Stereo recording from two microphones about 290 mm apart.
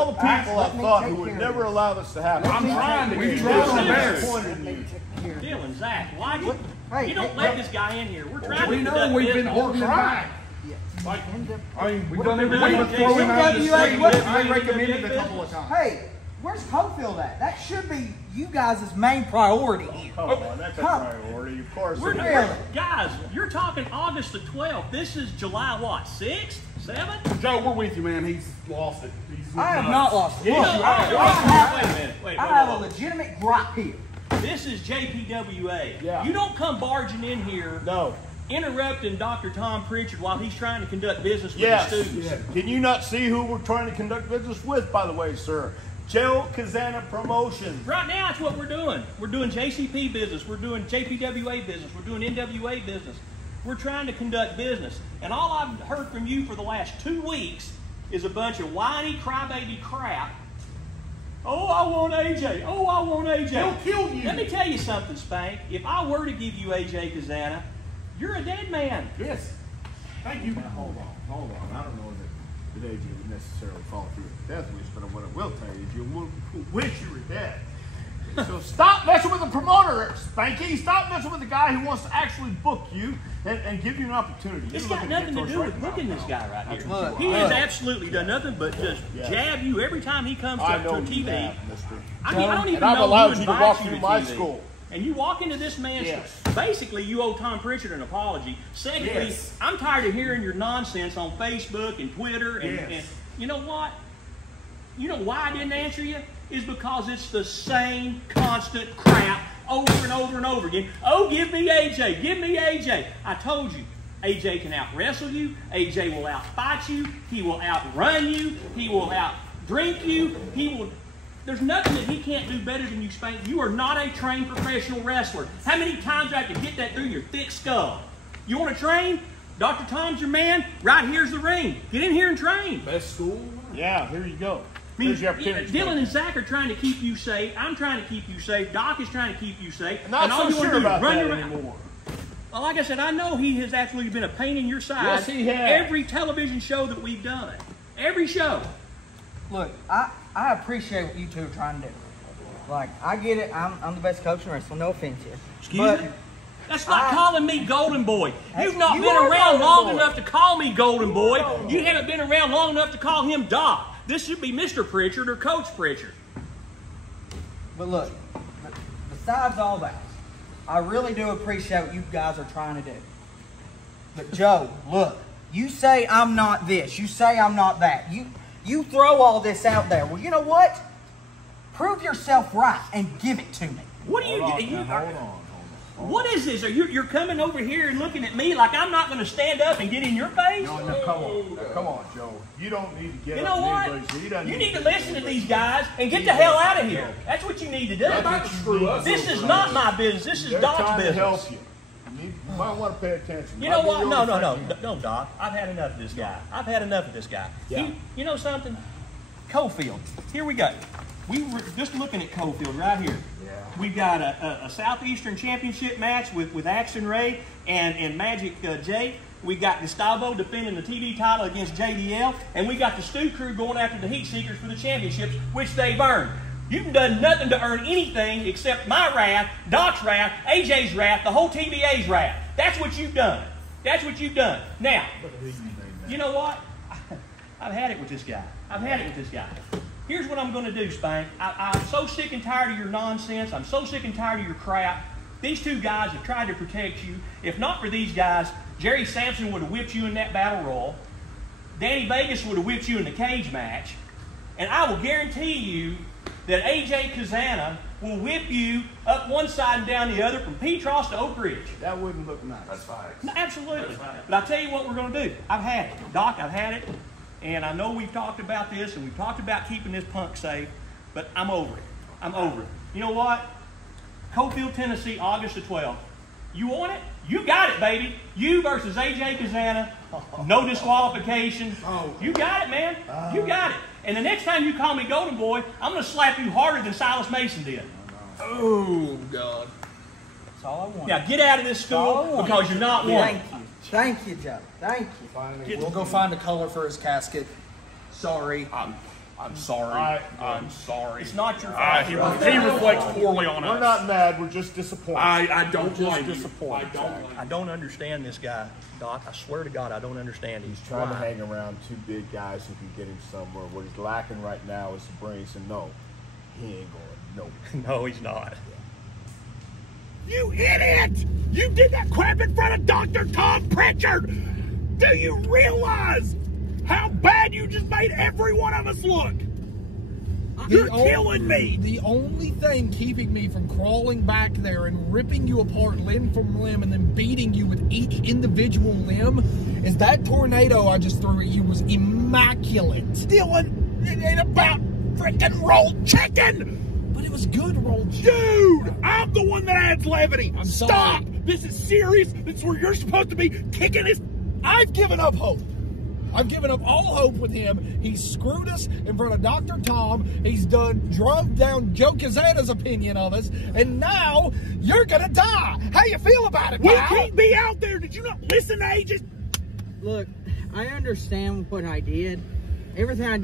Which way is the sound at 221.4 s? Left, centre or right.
Centre.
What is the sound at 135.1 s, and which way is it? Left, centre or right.
A man's voice, centre.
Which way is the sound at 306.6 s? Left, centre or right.
Centre.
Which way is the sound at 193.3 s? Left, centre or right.
Centre.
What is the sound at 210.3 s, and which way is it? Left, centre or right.
A man's voice, centre.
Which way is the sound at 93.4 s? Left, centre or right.
Centre.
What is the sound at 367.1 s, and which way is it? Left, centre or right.
Speech, centre.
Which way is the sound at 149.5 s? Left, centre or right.
Centre.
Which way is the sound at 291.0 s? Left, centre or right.
Centre.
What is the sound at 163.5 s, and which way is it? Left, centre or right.
A man's voice, centre.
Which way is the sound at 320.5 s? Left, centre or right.
Centre.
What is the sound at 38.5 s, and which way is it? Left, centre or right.
A man's voice, centre.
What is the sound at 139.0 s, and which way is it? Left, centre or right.
Speech, centre.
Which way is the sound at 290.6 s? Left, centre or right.
Centre.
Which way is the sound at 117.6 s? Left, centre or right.
Centre.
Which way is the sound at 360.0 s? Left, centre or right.
Centre.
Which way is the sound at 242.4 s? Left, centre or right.
Centre.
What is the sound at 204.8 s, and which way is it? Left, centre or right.
A woman's voice, centre.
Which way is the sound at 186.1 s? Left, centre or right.
Centre.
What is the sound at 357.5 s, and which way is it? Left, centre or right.
Speech, centre.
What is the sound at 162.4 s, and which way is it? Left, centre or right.
A man's voice, centre.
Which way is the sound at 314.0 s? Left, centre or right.
Centre.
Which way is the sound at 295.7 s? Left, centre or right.
Centre.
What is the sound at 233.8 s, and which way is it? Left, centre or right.
A man's voice, centre.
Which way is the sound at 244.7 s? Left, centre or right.
Centre.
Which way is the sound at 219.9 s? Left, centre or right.
Centre.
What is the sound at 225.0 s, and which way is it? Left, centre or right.
A man's voice, centre.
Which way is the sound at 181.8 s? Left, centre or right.
Centre.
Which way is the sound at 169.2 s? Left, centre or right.
Centre.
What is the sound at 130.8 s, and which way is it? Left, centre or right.
Speech, centre.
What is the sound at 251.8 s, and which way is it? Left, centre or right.
A man's voice, centre.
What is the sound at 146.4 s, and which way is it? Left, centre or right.
Speech, centre.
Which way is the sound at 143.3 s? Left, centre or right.
Centre.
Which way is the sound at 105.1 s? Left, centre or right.
Centre.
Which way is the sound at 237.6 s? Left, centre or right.
Centre.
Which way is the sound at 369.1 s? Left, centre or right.
Centre.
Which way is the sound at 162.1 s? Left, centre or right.
Right.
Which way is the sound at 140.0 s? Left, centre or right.
Centre.